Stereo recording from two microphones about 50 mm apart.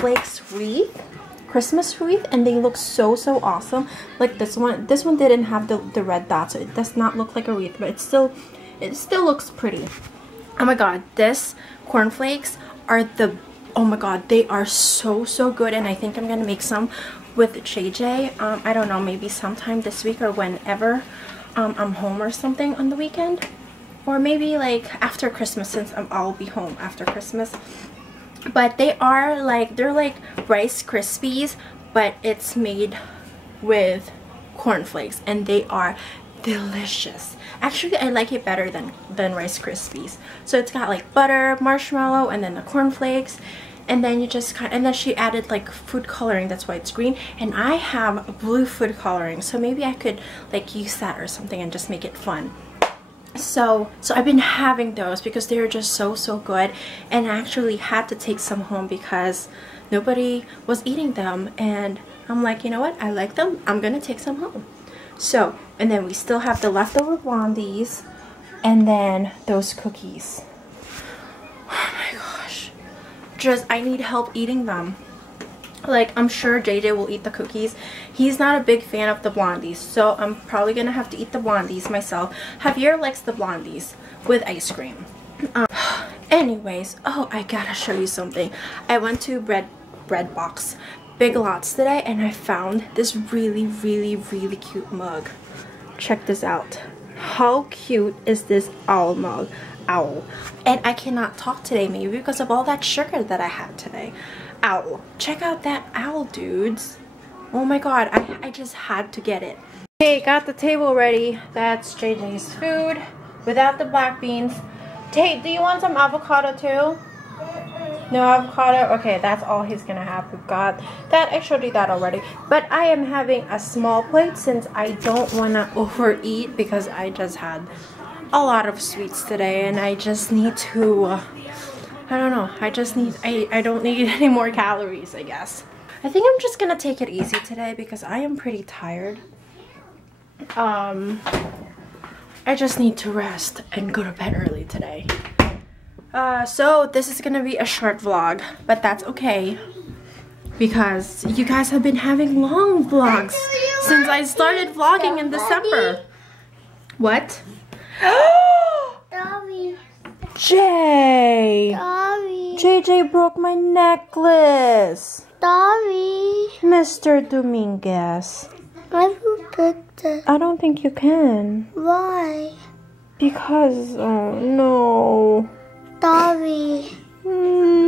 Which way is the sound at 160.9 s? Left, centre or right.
Centre.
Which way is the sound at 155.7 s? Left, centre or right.
Centre.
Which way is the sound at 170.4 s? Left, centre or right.
Left.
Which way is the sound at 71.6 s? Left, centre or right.
Centre.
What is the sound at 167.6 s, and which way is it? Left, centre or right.
Speech, centre.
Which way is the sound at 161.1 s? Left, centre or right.
Left.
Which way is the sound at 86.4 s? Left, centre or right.
Centre.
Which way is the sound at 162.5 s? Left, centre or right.
Left.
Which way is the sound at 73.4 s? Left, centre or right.
Centre.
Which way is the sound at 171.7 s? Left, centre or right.
Centre.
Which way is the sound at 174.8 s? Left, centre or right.
Left.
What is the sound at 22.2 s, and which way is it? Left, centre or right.
A woman's voice, centre.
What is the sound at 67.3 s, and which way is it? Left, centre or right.
A woman's voice, left.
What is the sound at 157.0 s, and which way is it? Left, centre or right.
A child's voice, centre.